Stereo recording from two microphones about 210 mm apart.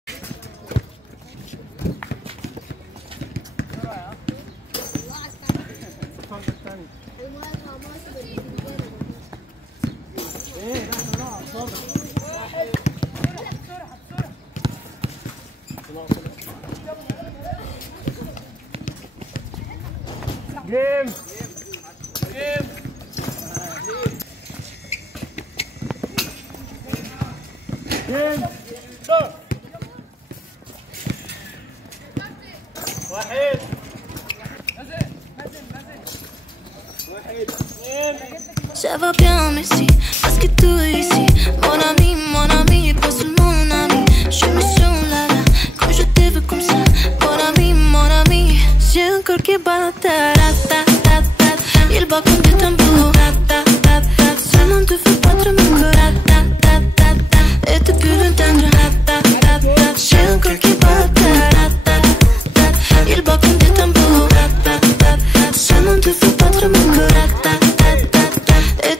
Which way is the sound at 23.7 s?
50° left (ahead or behind).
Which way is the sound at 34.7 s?
55° left (ahead or behind).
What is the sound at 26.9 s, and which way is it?
Clip-clop, 15° right (ahead or behind).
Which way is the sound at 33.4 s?
Centre (ahead or behind).